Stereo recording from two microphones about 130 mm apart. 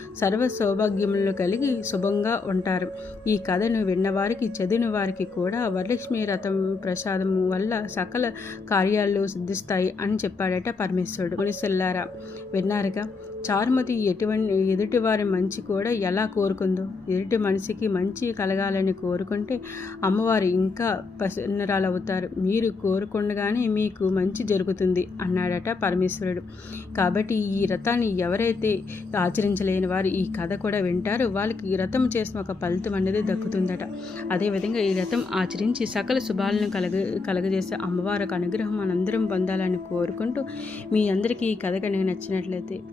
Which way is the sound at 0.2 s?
20° left (ahead or behind).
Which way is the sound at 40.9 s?
10° left (ahead or behind).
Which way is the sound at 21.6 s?
20° left (ahead or behind).